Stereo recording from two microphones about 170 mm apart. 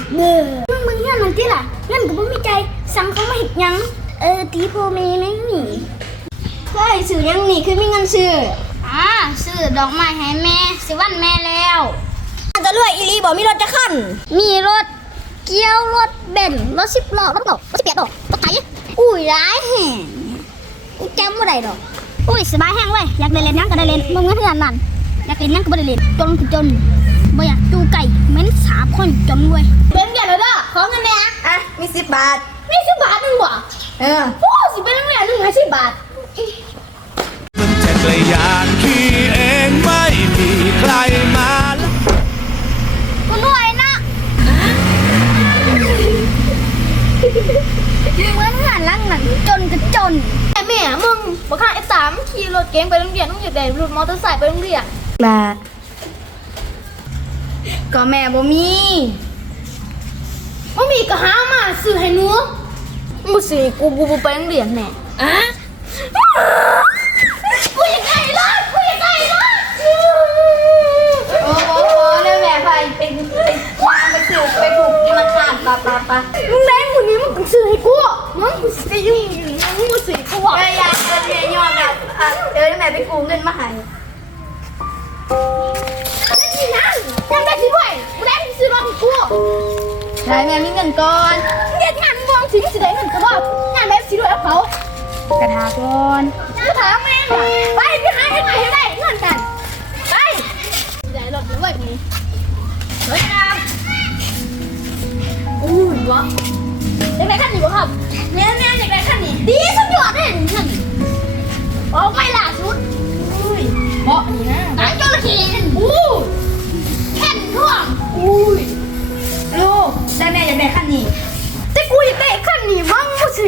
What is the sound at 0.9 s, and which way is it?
A child's voice, 10° right (ahead or behind).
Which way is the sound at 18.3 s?
15° right (ahead or behind).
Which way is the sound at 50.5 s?
5° left (ahead or behind).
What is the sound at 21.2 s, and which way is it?
Speech, 15° right (ahead or behind).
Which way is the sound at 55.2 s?
10° right (ahead or behind).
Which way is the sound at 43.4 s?
5° left (ahead or behind).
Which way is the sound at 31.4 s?
15° left (ahead or behind).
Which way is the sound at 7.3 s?
15° right (ahead or behind).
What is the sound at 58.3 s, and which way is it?
A child's voice, 45° right (ahead or behind).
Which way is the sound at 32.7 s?
25° right (ahead or behind).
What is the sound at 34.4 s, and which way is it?
A child's voice, 25° right (ahead or behind).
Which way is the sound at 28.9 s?
25° right (ahead or behind).